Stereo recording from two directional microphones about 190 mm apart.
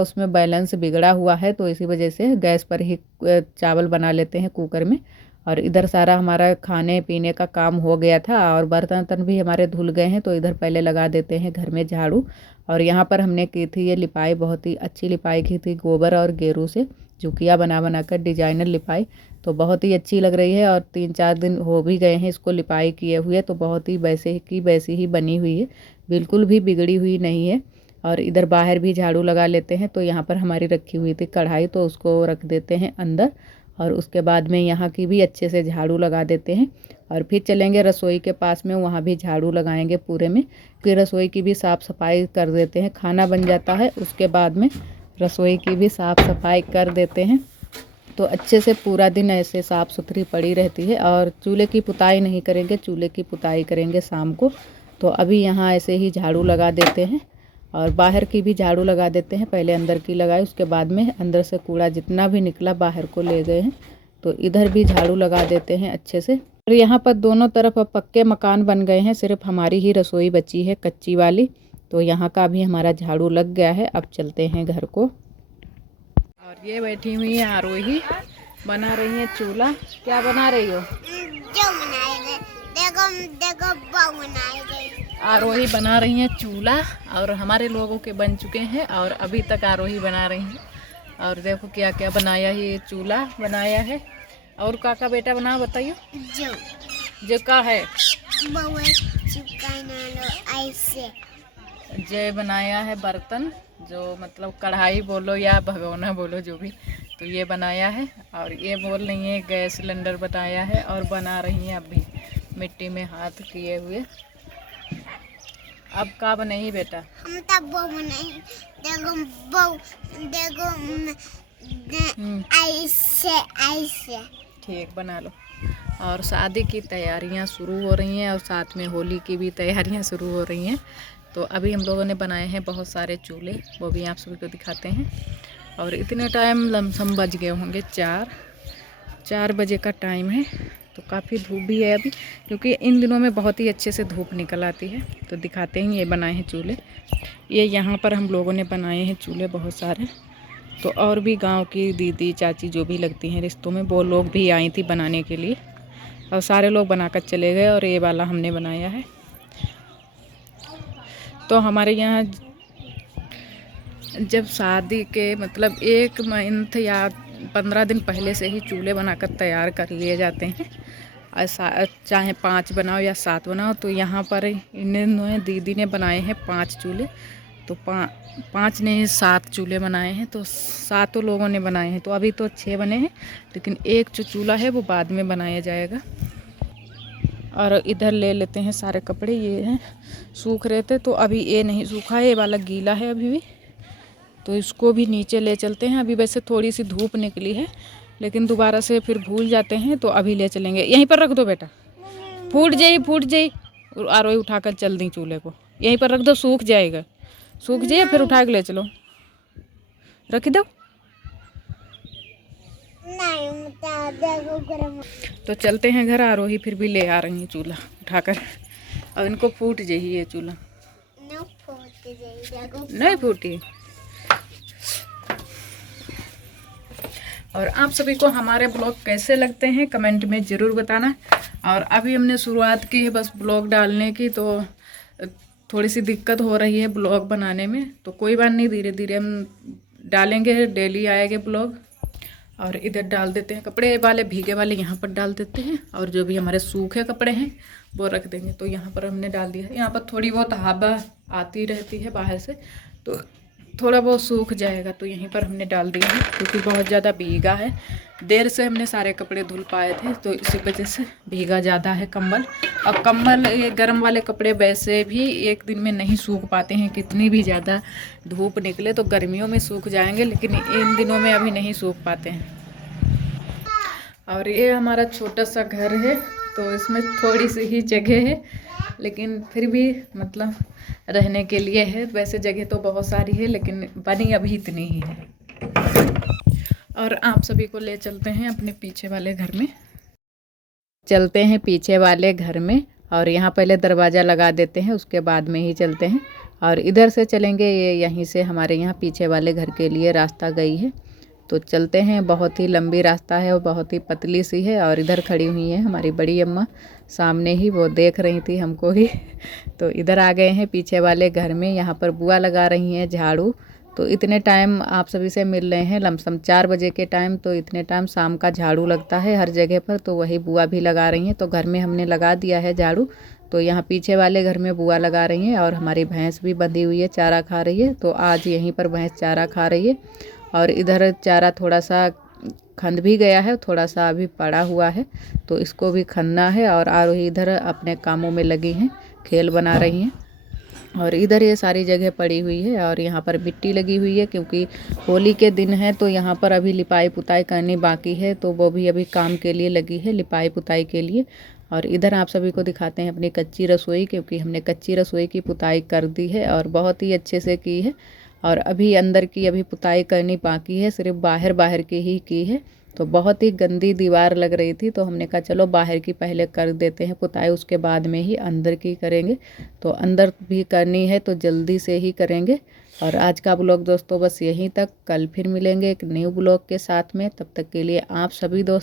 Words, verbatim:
उसमें बैलेंस बिगड़ा हुआ है, तो इसी वजह से गैस पर ही चावल बना लेते हैं कुकर में। और इधर सारा हमारा खाने पीने का काम हो गया था और बर्तन वर्तन भी हमारे धुल गए हैं, तो इधर पहले लगा देते हैं घर में झाड़ू। और यहाँ पर हमने की थी ये लिपाई, बहुत ही अच्छी लिपाई की थी गोबर और गेरू से, झुकिया बना बना कर डिजाइनर लिपाई, तो बहुत ही अच्छी लग रही है। और तीन चार दिन हो भी गए हैं इसको लिपाई किए हुए, तो बहुत ही वैसे की वैसी ही बनी हुई है, बिल्कुल भी बिगड़ी हुई नहीं है। और इधर बाहर भी झाड़ू लगा लेते हैं। तो यहाँ पर हमारी रखी हुई थी कढ़ाई, तो उसको रख देते हैं अंदर और उसके बाद में यहाँ की भी अच्छे से झाड़ू लगा देते हैं। और फिर चलेंगे रसोई के पास में, वहाँ भी झाड़ू लगाएंगे पूरे में, फिर रसोई की भी साफ़ सफाई कर देते हैं। खाना बन जाता है उसके बाद में रसोई की भी साफ़ सफाई कर देते हैं। तो अच्छे से पूरा दिन ऐसे साफ़ सुथरी पड़ी रहती है। और चूल्हे की पुताई नहीं करेंगे, चूल्हे की पुताई करेंगे शाम को। तो अभी यहाँ ऐसे ही झाड़ू लगा देते हैं और बाहर की भी झाड़ू लगा देते हैं। पहले अंदर की लगाई, उसके बाद में अंदर से कूड़ा जितना भी निकला बाहर को ले गए हैं, तो इधर भी झाड़ू लगा देते हैं अच्छे से। और यहाँ पर दोनों तरफ अब पक्के मकान बन गए हैं, सिर्फ हमारी ही रसोई बची है कच्ची वाली। तो यहाँ का भी हमारा झाड़ू लग गया है। अब चलते हैं घर को। और ये बैठी हुई है आरोही, बना रही है चूल्हा। क्या बना रही हो? देखो देखो बनाएंगे। आरोही बना रही हैं चूल्हा और हमारे लोगों के बन चुके हैं और अभी तक आरोही बना रही हैं। और देखो क्या क्या बनाया है, ये चूल्हा बनाया है। और काका बेटा बना बताइए। जो जो का है ऐसे जय बनाया है बर्तन, जो मतलब कढ़ाई बोलो या भगोना बोलो जो भी, तो ये बनाया है। और ये बोल रही है गैस सिलेंडर बनाया है और बना रही हैं अभी मिट्टी में हाथ किए हुए। अब का बनाई बेटा? हम तब वो बनाई, देखो वो देखो ऐसे ऐसे। ठीक, बना लो। और शादी की तैयारियां शुरू हो रही हैं और साथ में होली की भी तैयारियां शुरू हो रही हैं। तो अभी हम लोगों ने बनाए हैं बहुत सारे चूल्हे, वो भी आप सभी को दिखाते हैं। और इतने टाइम लमसम बज गए होंगे चार चार बजे का टाइम है। तो काफ़ी धूप भी है अभी, क्योंकि इन दिनों में बहुत ही अच्छे से धूप निकल आती है। तो दिखाते हैं, ये बनाए हैं चूल्हे। ये यहाँ पर हम लोगों ने बनाए हैं चूल्हे बहुत सारे। तो और भी गांव की दीदी चाची जो भी लगती हैं रिश्तों में, वो लोग भी आई थी बनाने के लिए और सारे लोग बनाकर चले गए और ये वाला हमने बनाया है। तो हमारे यहाँ जब शादी के मतलब एक मंथ या पंद्रह दिन पहले से ही चूल्हे बनाकर तैयार कर लिए जाते हैं। ऐसा चाहे पाँच बनाओ या सात बनाओ। तो यहाँ पर इन्होंने दीदी ने बनाए हैं पाँच चूल्हे, तो पा, पाँच ने सात चूल्हे बनाए हैं। तो सातों लोगों ने बनाए हैं। तो अभी तो छः बने हैं, लेकिन एक जो चूल्हा है वो बाद में बनाया जाएगा। और इधर ले लेते हैं सारे कपड़े, ये हैं सूख रहे थे, तो अभी ये नहीं सूखा है, ये वाला गीला है अभी भी। तो इसको भी नीचे ले चलते हैं। अभी वैसे थोड़ी सी धूप निकली है, लेकिन दोबारा से फिर भूल जाते हैं, तो अभी ले चलेंगे। यहीं पर रख दो बेटा, फूट जाई फूट जाई। आरोही उठाकर चल दी चूल्हे को, यहीं पर रख दो, सूख जाएगा सूख जाइए, फिर उठा के ले चलो। રખી દઉં? तो चलते हैं घर। आरोही फिर भी ले आ रही है चूल्हा उठाकर। अब इनको फूट जाइए ये चूल्हा। नहीं फूटी। और आप सभी को हमारे ब्लॉग कैसे लगते हैं कमेंट में ज़रूर बताना। और अभी हमने शुरुआत की है बस ब्लॉग डालने की, तो थोड़ी सी दिक्कत हो रही है ब्लॉग बनाने में। तो कोई बात नहीं, धीरे धीरे हम डालेंगे, डेली आएंगे ब्लॉग। और इधर डाल देते हैं कपड़े वाले, भीगे वाले यहाँ पर डाल देते हैं, और जो भी हमारे सूखे कपड़े हैं वो रख देंगे। तो यहाँ पर हमने डाल दिया है। यहाँ पर थोड़ी बहुत हवा आती रहती है बाहर से, तो थोड़ा बहुत सूख जाएगा, तो यहीं पर हमने डाल दिया है, क्योंकि बहुत ज़्यादा भीगा है। देर से हमने सारे कपड़े धुल पाए थे, तो इसी वजह से भीगा ज़्यादा है कंबल। और कंबल ये गर्म वाले कपड़े वैसे भी एक दिन में नहीं सूख पाते हैं, कितनी भी ज़्यादा धूप निकले तो गर्मियों में सूख जाएंगे, लेकिन इन दिनों में अभी नहीं सूख पाते हैं। और ये हमारा छोटा सा घर है, तो इसमें थोड़ी सी ही जगह है, लेकिन फिर भी मतलब रहने के लिए है। वैसे जगह तो बहुत सारी है, लेकिन बनी अभी इतनी ही है। और आप सभी को ले चलते हैं अपने पीछे वाले घर में। चलते हैं पीछे वाले घर में, और यहाँ पहले दरवाज़ा लगा देते हैं, उसके बाद में ही चलते हैं। और इधर से चलेंगे, ये यहीं से हमारे यहाँ पीछे वाले घर के लिए रास्ता गई है, तो चलते हैं। बहुत ही लंबी रास्ता है और बहुत ही पतली सी है। और इधर खड़ी हुई है हमारी बड़ी अम्मा सामने ही, वो देख रही थी हमको ही। तो इधर आ गए हैं पीछे वाले घर में। यहाँ पर बुआ लगा रही हैं झाड़ू। तो इतने टाइम आप सभी से मिल रहे हैं लमसम चार बजे के टाइम, तो इतने टाइम शाम का झाड़ू लगता है हर जगह पर, तो वही बुआ भी लगा रही हैं। तो घर में हमने लगा दिया है झाड़ू, तो यहाँ पीछे वाले घर में बुआ लगा रही हैं। और हमारी भैंस भी बंधी हुई है, चारा खा रही है, तो आज यहीं पर भैंस चारा खा रही है। और इधर चारा थोड़ा सा खंद भी गया है, थोड़ा सा अभी पड़ा हुआ है, तो इसको भी खनना है। और आरोही इधर अपने कामों में लगी हैं, खेल बना रही हैं। और इधर ये सारी जगह पड़ी हुई है, और यहाँ पर मिट्टी लगी हुई है, क्योंकि होली के दिन है, तो यहाँ पर अभी लिपाई पुताई करनी बाकी है, तो वो भी अभी काम के लिए लगी है, लिपाई पुताई के लिए। और इधर आप सभी को दिखाते हैं अपनी कच्ची रसोई, क्योंकि हमने कच्ची रसोई की पुताई कर दी है और बहुत ही अच्छे से की है। और अभी अंदर की अभी पुताई करनी बाकी है, सिर्फ बाहर बाहर की ही की है। तो बहुत ही गंदी दीवार लग रही थी, तो हमने कहा चलो बाहर की पहले कर देते हैं पुताई, उसके बाद में ही अंदर की करेंगे। तो अंदर भी करनी है तो जल्दी से ही करेंगे। और आज का ब्लॉग दोस्तों बस यहीं तक, कल फिर मिलेंगे एक न्यू ब्लॉग के साथ में। तब तक के लिए आप सभी दोस्त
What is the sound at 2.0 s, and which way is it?
Speech, 50° right (ahead or behind).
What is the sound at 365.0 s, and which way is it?
Speech, 40° right (ahead or behind).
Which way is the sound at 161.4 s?
35° right (ahead or behind).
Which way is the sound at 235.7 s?
30° right (ahead or behind).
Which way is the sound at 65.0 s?
40° right (ahead or behind).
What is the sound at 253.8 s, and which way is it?
Speech, 40° right (ahead or behind).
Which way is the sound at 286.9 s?
40° right (ahead or behind).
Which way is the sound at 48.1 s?
25° right (ahead or behind).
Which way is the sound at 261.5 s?
30° right (ahead or behind).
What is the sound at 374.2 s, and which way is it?
Speech, 55° right (ahead or behind).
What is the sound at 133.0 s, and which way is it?
Speech, 40° right (ahead or behind).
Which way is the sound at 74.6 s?
35° right (ahead or behind).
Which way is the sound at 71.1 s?
45° right (ahead or behind).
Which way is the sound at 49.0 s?
45° right (ahead or behind).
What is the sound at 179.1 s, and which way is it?
Speech, 35° right (ahead or behind).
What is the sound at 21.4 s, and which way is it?
Speech, 35° right (ahead or behind).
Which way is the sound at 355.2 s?
50° right (ahead or behind).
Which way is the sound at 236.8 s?
35° right (ahead or behind).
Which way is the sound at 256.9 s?
35° right (ahead or behind).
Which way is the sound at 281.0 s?
25° right (ahead or behind).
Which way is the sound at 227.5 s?
45° right (ahead or behind).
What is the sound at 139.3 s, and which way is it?
Speech, 40° right (ahead or behind).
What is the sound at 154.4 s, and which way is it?
Speech, 35° right (ahead or behind).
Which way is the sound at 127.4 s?
30° right (ahead or behind).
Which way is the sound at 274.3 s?
35° right (ahead or behind).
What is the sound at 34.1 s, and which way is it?
Speech, 45° right (ahead or behind).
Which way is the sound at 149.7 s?
25° right (ahead or behind).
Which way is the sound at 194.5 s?
20° right (ahead or behind).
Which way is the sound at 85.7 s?
55° right (ahead or behind).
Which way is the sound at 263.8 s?
35° right (ahead or behind).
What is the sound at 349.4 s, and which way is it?
Speech, 50° right (ahead or behind).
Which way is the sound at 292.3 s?
45° right (ahead or behind).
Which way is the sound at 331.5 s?
50° right (ahead or behind).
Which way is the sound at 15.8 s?
35° right (ahead or behind).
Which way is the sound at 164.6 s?
35° right (ahead or behind).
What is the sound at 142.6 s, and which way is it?
Speech, 25° right (ahead or behind).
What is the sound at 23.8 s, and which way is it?
Speech, 50° right (ahead or behind).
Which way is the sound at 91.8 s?
60° right (ahead or behind).